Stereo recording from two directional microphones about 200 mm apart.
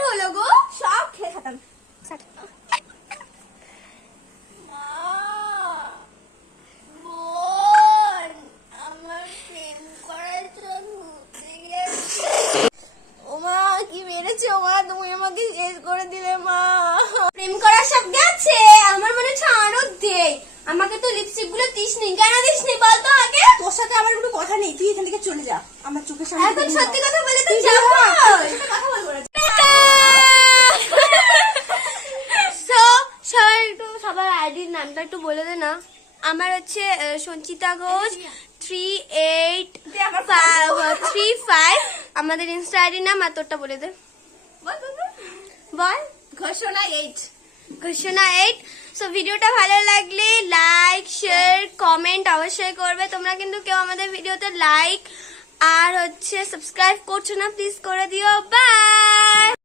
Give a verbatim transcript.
হলো গো, সব খেয়ে খতম। প্রেম করার সব গেছে, আমার মনে হচ্ছে আরো দে। আমাকে তো লিপস্টিক গুলো দিসনি, কেন দিসনি বলতো আগে? তোর সাথে আমার কোনো কথা নেই, তুই এখান থেকে চলে যা। আমার চোখের সামনে এখন সত্যি কথা বলে তো যাবো, কথা বলবো না। সো সবাই একটু সবার আইডির নামটা একটু বলে দে না। আমার হচ্ছে Sanchita Ghosh three eight three five আমাদের ইনস্টা আইডির নাম। আর তোরটা বলে দে, বল। ঘোষণা এইট, ঘোষণা এইট। সো ভিডিওটা ভালো লাগলে লাইক শেয়ার কমেন্ট অবশ্যই করবে। তোমরা কিন্তু কেউ আমাদের ভিডিওতে লাইক আর হচ্ছে সাবস্ক্রাইব করছো না, প্লিজ করে দিও। বাই।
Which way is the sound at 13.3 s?
15° right (ahead or behind).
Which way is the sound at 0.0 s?
Centre (ahead or behind).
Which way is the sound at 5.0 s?
25° right (ahead or behind).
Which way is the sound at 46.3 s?
25° right (ahead or behind).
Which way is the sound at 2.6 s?
Centre (ahead or behind).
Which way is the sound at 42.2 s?
Centre (ahead or behind).